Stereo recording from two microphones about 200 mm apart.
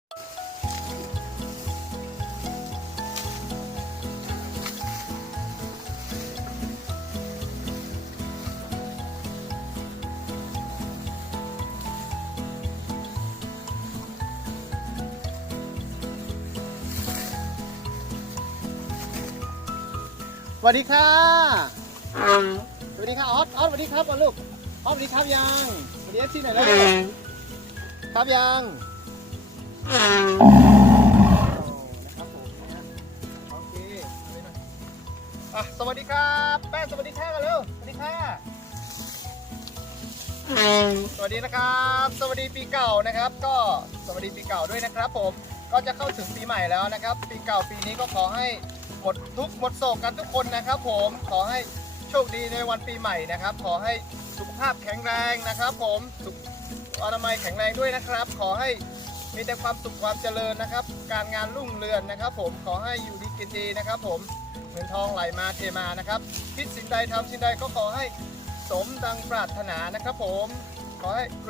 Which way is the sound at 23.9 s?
30° right (ahead or behind).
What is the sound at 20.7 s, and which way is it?
Speech, 20° right (ahead or behind).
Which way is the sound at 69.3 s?
Centre (ahead or behind).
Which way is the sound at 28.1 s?
25° right (ahead or behind).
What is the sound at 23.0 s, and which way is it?
Speech, 20° right (ahead or behind).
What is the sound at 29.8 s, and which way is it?
Music, 10° left (ahead or behind).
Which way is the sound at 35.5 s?
5° left (ahead or behind).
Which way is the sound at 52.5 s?
5° left (ahead or behind).